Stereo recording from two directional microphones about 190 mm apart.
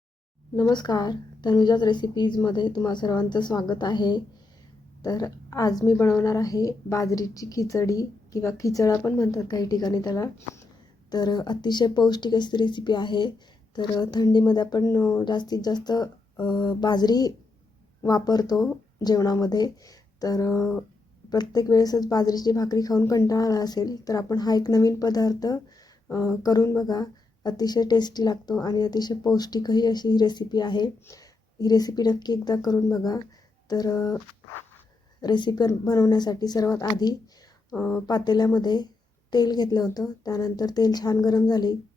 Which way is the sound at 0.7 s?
20° left (ahead or behind).